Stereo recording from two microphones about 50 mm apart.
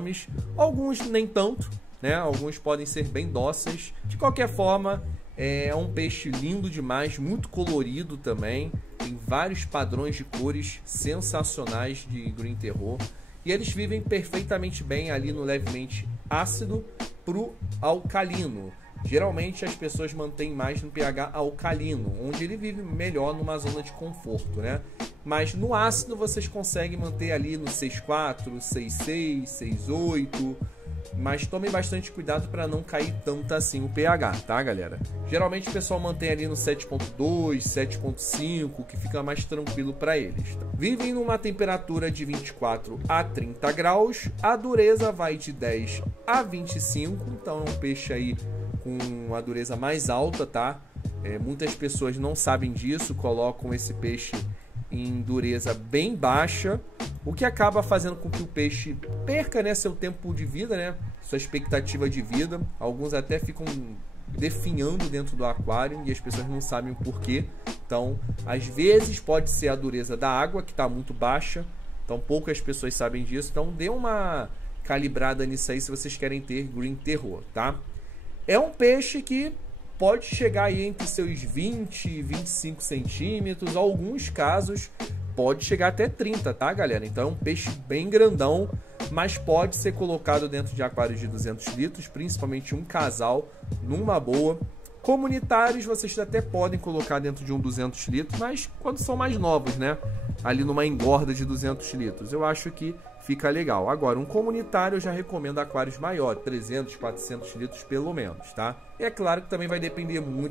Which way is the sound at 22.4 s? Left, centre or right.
Right.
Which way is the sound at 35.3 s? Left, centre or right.
Right.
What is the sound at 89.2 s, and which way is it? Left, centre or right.
A man's voice, right.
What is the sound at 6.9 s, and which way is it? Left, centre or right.
Speech, right.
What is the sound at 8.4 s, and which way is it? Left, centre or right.
Speech, right.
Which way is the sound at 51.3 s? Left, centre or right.
Right.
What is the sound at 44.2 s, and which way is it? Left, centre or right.
Speech, right.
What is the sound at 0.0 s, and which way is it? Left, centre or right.
Speech, right.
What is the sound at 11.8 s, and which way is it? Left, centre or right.
Speech, right.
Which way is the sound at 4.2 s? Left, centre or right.
Right.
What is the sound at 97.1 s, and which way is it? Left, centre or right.
A man's voice, right.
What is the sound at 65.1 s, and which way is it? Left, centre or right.
Speech, right.